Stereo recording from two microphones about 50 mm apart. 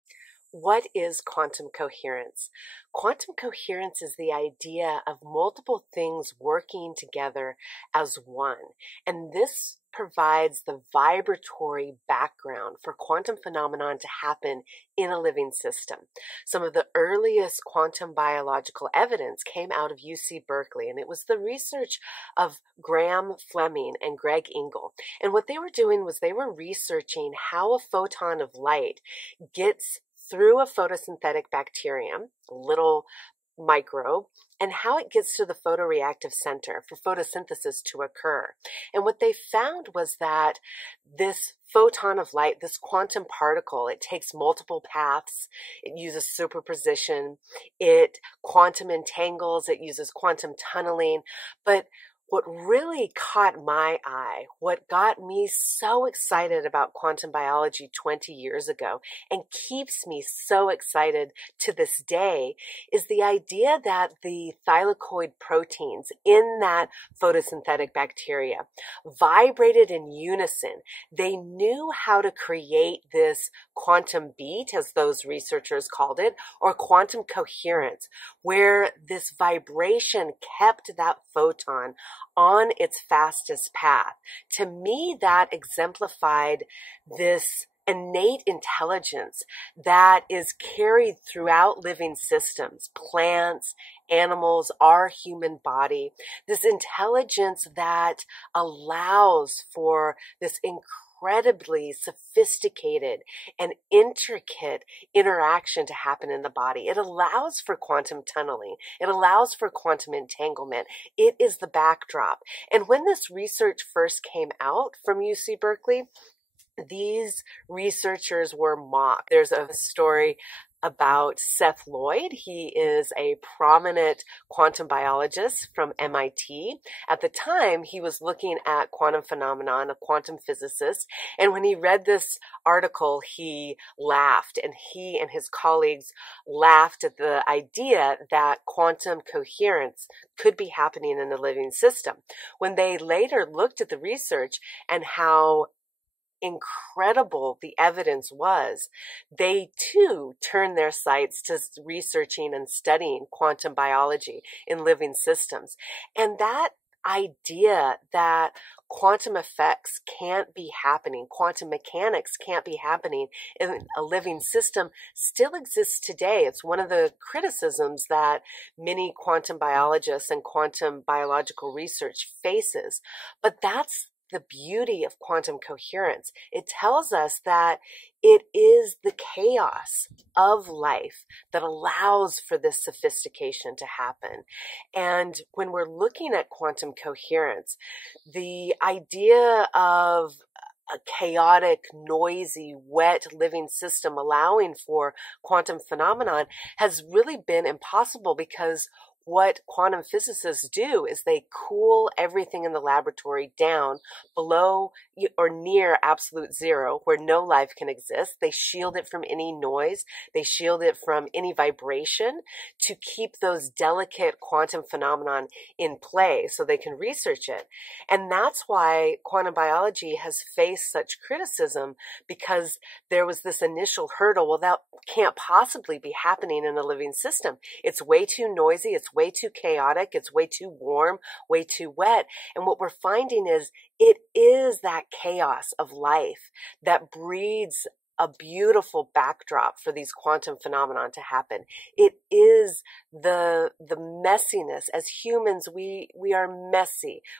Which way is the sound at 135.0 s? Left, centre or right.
Right.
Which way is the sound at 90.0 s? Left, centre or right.
Right.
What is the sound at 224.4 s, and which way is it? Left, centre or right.
Speech, right.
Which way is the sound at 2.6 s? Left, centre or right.
Right.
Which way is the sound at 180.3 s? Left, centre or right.
Right.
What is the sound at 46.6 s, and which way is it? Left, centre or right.
Speech, right.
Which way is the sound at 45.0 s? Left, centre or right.
Right.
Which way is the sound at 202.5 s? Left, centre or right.
Right.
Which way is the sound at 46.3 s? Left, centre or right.
Right.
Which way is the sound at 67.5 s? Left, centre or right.
Right.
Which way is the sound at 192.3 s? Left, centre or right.
Right.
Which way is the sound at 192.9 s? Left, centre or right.
Right.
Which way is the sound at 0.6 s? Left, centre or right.
Right.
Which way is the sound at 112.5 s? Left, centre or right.
Right.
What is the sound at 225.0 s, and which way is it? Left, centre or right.
Speech, right.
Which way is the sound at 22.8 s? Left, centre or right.
Right.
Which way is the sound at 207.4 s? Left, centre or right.
Right.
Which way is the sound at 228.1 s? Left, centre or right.
Right.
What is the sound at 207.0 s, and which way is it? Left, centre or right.
Speech, centre.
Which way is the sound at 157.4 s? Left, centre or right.
Right.